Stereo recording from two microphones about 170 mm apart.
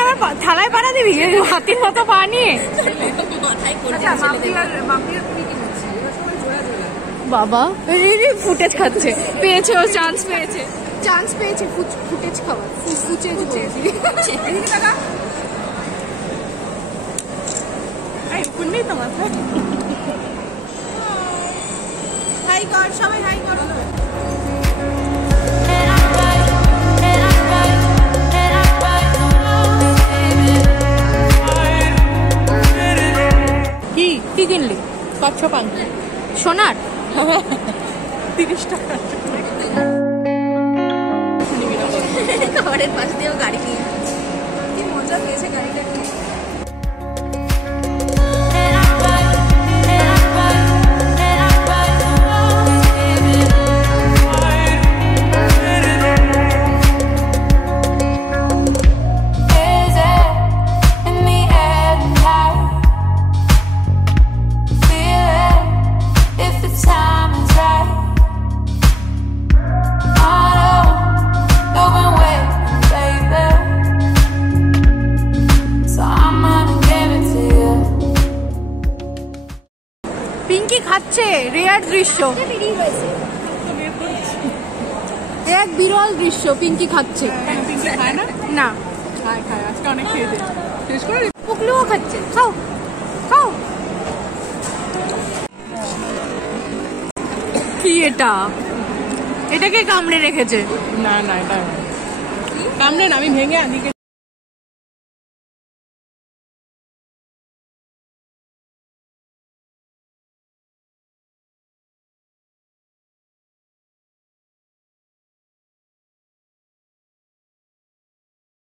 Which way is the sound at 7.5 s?
20° right (ahead or behind).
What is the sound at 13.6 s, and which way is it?
Speech, 20° left (ahead or behind).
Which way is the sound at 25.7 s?
Centre (ahead or behind).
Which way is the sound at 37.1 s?
30° right (ahead or behind).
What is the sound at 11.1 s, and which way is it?
Speech, 20° left (ahead or behind).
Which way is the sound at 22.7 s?
80° left.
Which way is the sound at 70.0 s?
Centre (ahead or behind).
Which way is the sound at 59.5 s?
Centre (ahead or behind).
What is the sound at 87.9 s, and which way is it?
Speech, 70° right (ahead or behind).